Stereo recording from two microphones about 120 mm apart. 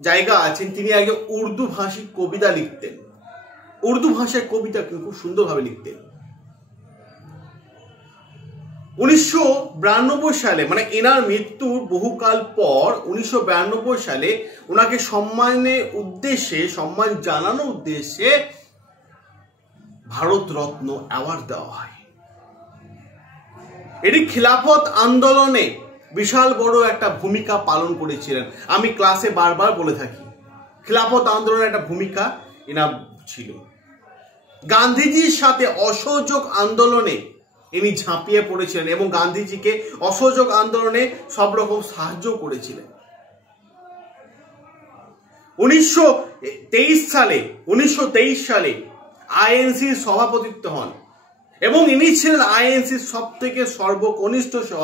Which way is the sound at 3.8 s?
25° right (ahead or behind).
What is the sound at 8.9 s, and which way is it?
A man's voice, 25° right (ahead or behind).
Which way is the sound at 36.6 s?
30° right (ahead or behind).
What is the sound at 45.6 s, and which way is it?
A man's voice, 25° right (ahead or behind).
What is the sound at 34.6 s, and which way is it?
Speech, 25° right (ahead or behind).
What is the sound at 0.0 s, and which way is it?
A man's voice, 20° right (ahead or behind).